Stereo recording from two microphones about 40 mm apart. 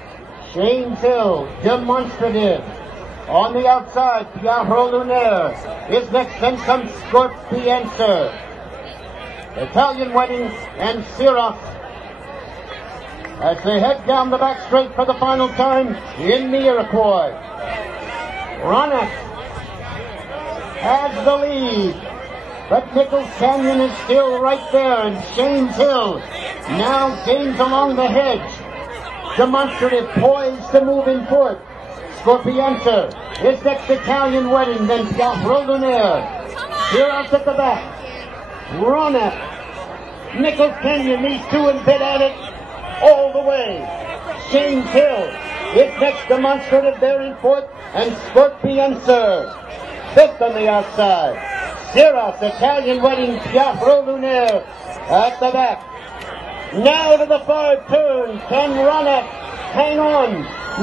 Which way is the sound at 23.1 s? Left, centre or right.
Centre.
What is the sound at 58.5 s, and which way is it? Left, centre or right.
A man's voice, left.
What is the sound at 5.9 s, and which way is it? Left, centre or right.
A man's voice, left.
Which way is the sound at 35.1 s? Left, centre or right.
Centre.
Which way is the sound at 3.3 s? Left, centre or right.
Left.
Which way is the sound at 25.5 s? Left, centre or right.
Centre.